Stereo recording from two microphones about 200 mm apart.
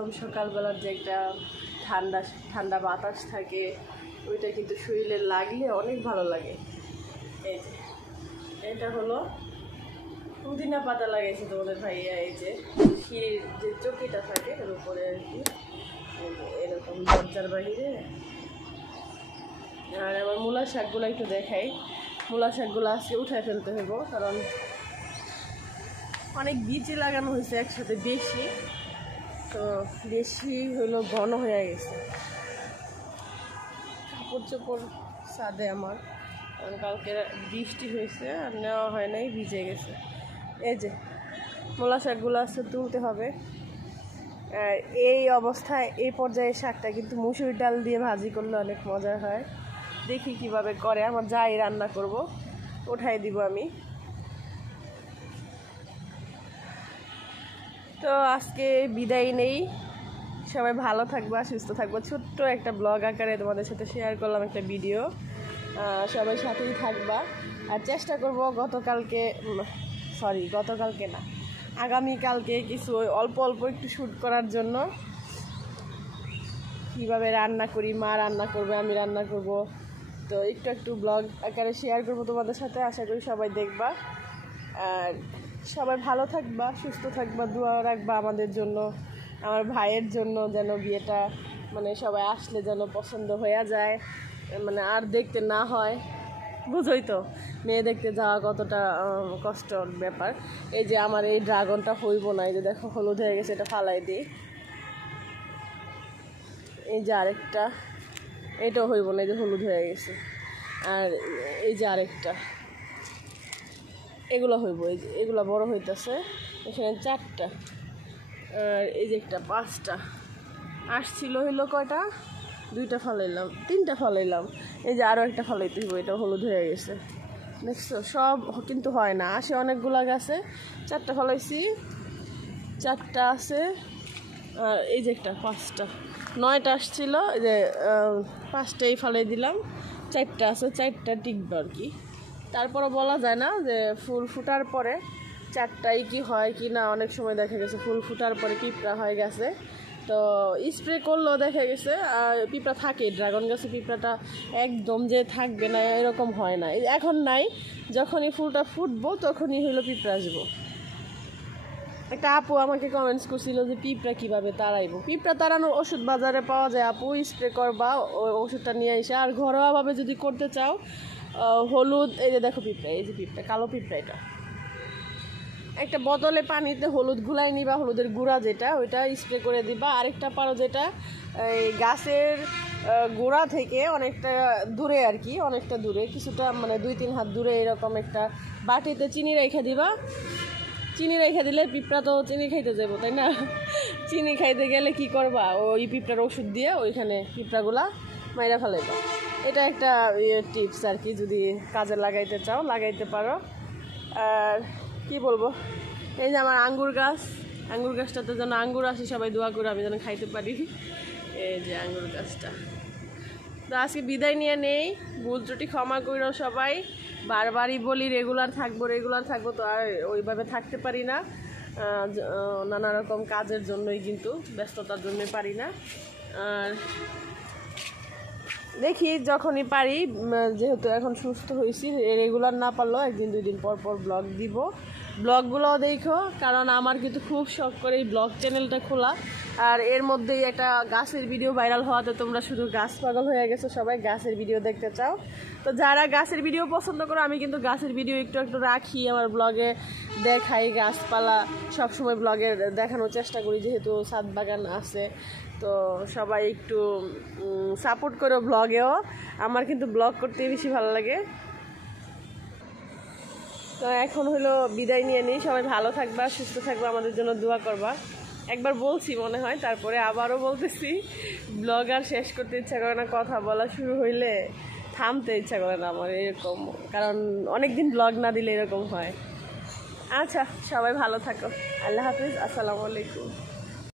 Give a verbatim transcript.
সকালবেলার যে একটা ঠান্ডা ঠান্ডা বাতাস থাকে ওইটা কিন্তু শরীরে লাগলে অনেক ভালো লাগে। এই যে এটা হলো পুদিনা পাতা লাগাইছে তোমাদের ভাইয়া, এই যে সিঁড়ির যে চকিটা থাকে এর উপরে আর কি, এরকম দরজার বাহিরে। আর আমার মূলা শাকগুলো একটু দেখাই, মূলা শাকগুলো আজকে উঠায় ফেলতে হইব, কারণ অনেক বীজে লাগানো হয়েছে একসাথে বেশি, তো বেশি হইলো ঘন হয়ে গেছে। কাপড় চোপড় ছাদে আমার, কারণ কালকে বৃষ্টি হয়েছে আর নেওয়া হয় নাই, ভিজে গেছে। এই যে মূলা শাকগুলো আজকে তুলতে হবে। আর এই অবস্থায় এই পর্যায়ে শাকটা কিন্তু মুসুর ডাল দিয়ে ভাজি করলে অনেক মজা হয়। দেখি কিভাবে করে, আমার যাই রান্না করব উঠাই দিব আমি। তো আজকে বিদায় নেই, সবাই ভালো থাকবা, সুস্থ থাকবা। ছোট্ট একটা ব্লগ আকারে তোমাদের সাথে শেয়ার করলাম একটা ভিডিও, সবাই সাথেই থাকবা। আর চেষ্টা করব গতকালকে সরি গতকালকে না আগামীকালকে কিছু অল্প অল্প একটু শ্যুট করার জন্য, কীভাবে রান্না করি, মা রান্না করবে, আমি রান্না করব, তো একটু একটু ব্লগ আকারে শেয়ার করবো তোমাদের সাথে। আশা করি সবাই দেখবা। আর সবাই ভালো থাকবা, সুস্থ থাকবা, দোয়া রাখবা আমাদের জন্য, আমার ভাইয়ের জন্য, যেন বিয়েটা মানে সবাই আসলে যেন পছন্দ হয়ে যায়, মানে আর দেখতে না হয়। বুঝোই তো মেয়ে দেখতে যাওয়া কতটা কষ্টর ব্যাপার। এই যে আমার এই ড্রাগনটা হইব না, এই যে দেখো হলুদ হয়ে গেছে, এটা ফালাই দিই। এই যে আরেকটা, এটাও হইব না, এই যে হলুদ হয়ে গেছে। আর এই যে আরেকটা, এগুলো হইব, এই যে এগুলো বড় হইতেছে, এখানে চারটা, আর এই যে একটা পাঁচটা আসছিল, হইলো কয়টা, দুইটা ফালাইলাম, তিনটা ফালাইলাম, এই যে আরও একটা ফালাইতে হইব, এটা হলুদ হয়ে গেছে। দেখছো সব কিন্তু হয় না, আসে অনেকগুলা গাছে, চারটা ফালাইছি, চারটা আছে, আর এই যে একটা পাঁচটা, নয়টা আসছিল, এই যে পাঁচটাই ফালাই দিলাম, চারটা আছে, চারটা টিকবে আর কি। তারপরে বলা যায় না যে ফুল ফুটার পরে চারটাই কি হয় কি না, অনেক সময় দেখা গেছে ফুল ফুটার পরে পিঁপড়া হয়ে গেছে, তো স্প্রে করলেও দেখা গেছে পিঁপড়া থাকে। ড্রাগন গাছে পিঁপড়াটা একদম যে থাকবে না এরকম হয় না, এখন নাই, যখনই ফুলটা ফুটবো তখনই হলো পিঁপড়া আসবো। একটা আপু আমাকে কমেন্টস করছিল যে পিঁপড়া কীভাবে তাড়াইবো। পিঁপড়া তাড়ানোর ওষুধ বাজারে পাওয়া যায় আপু, স্প্রে করবা, ওই ওষুধটা নিয়ে এসে। আর ঘরোয়াভাবে যদি করতে চাও, হলুদ, এই যে দেখো পিঁপড়া, এই যে পিঁপড়া, কালো পিঁপড়া, এটা একটা বোতলে পানিতে হলুদ গুলাই নিবা, হলুদের গুঁড়া যেটা, ওইটা স্প্রে করে দিবা। আরেকটা পারো যেটা এই গাছের গোড়া থেকে অনেকটা দূরে আর কি, অনেকটা দূরে, কিছুটা মানে দুই তিন হাত দূরে এরকম একটা বাটিতে চিনি রেখে দিবা। চিনি রেখে দিলে পিঁপড়া তো চিনি খাইতে যাবো, তাই না? চিনি খাইতে গেলে কি করবা, ওই পিঁপড়ার ওষুধ দিয়ে ওইখানে পিঁপড়াগুলা মাইরা ফেলাইবা। এটা একটা টিপস আর কি, যদি কাজে লাগাইতে চাও লাগাইতে পারো। আর কি বলবো, এই যে আমার আঙ্গুর গাছ, আঙ্গুর গাছটাতে যেন আঙ্গুর আসে, সবাই দোয়া করে আমি যেন খাইতে পারি। এই যে আঙ্গুর গাছটা। তো আজকে বিদায় নিয়ে নেই, ভুল ত্রুটি ক্ষমা করো সবাই। বারবারই বলি রেগুলার থাকবো রেগুলার থাকবো, তো আর ওইভাবে থাকতে পারি না, নানা রকম কাজের জন্যই, কিন্তু ব্যস্ততার জন্যই পারি না। আর দেখি যখনই পারি, যেহেতু এখন সুস্থ হয়েছি, রেগুলার না পারলেও একদিন দুই দিন পর পর ব্লগ দিব। ব্লগগুলোও দেখো, কারণ আমার কিন্তু খুব শখ করে এই ব্লগ চ্যানেলটা খোলা। আর এর মধ্যেই একটা গাছের ভিডিও ভাইরাল হওয়াতে তোমরা শুধু গাছ পাগল হয়ে গেছো, সবাই গাছের ভিডিও দেখতে চাও। তো যারা গাছের ভিডিও পছন্দ করো, আমি কিন্তু গাছের ভিডিও একটু একটু রাখি আমার ব্লগে, দেখাই গাছপালা, সবসময় ব্লগে দেখানোর চেষ্টা করি, যেহেতু ছাদ বাগান আছে। তো সবাই একটু সাপোর্ট করো ব্লগেও, আমার কিন্তু ব্লগ করতে বেশি ভালো লাগে। তো এখন হলো বিদায় নিয়ে নিই, সবাই ভালো থাকবা, সুস্থ থাকবা, আমাদের জন্য দোয়া করবা। একবার বলছি মনে হয়, তারপরে আবারও বলতেছি, ব্লগ আর শেষ করতে ইচ্ছা করে না, কথা বলা শুরু হইলে থামতে ইচ্ছা করে না আমার, এরকম, কারণ অনেক দিন ব্লগ না দিলে এরকম হয়। আচ্ছা, সবাই ভালো থাকো, আল্লাহ হাফিজ, আসসালামু আলাইকুম।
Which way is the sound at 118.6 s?
35° right (ahead or behind).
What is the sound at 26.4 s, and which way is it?
Speech, 10° right (ahead or behind).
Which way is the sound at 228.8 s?
10° right (ahead or behind).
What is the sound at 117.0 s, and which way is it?
Speech, 30° right (ahead or behind).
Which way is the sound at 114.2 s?
25° right (ahead or behind).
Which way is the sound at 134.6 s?
30° right (ahead or behind).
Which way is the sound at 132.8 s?
20° right (ahead or behind).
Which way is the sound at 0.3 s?
10° right (ahead or behind).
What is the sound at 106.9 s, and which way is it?
Speech, 15° right (ahead or behind).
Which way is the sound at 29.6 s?
15° right (ahead or behind).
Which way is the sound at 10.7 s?
10° right (ahead or behind).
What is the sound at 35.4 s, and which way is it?
Speech, 15° right (ahead or behind).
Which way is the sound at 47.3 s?
10° right (ahead or behind).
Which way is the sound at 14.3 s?
Centre (ahead or behind).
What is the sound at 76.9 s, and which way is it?
Speech, 15° right (ahead or behind).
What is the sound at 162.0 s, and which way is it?
A woman's voice, 15° right (ahead or behind).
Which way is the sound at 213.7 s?
Centre (ahead or behind).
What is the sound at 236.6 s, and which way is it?
A woman's voice, 20° right (ahead or behind).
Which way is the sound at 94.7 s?
15° right (ahead or behind).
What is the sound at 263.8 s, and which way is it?
Speech, 15° right (ahead or behind).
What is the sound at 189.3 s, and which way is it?
A woman's voice, 25° right (ahead or behind).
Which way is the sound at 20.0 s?
10° right (ahead or behind).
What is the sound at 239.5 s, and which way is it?
A woman's voice, 15° right (ahead or behind).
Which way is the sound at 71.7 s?
15° right (ahead or behind).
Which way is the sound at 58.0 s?
5° right (ahead or behind).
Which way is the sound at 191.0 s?
25° right (ahead or behind).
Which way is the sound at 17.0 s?
Centre (ahead or behind).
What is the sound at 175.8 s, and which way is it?
Speech, 10° right (ahead or behind).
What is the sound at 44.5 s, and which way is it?
Speech, 10° right (ahead or behind).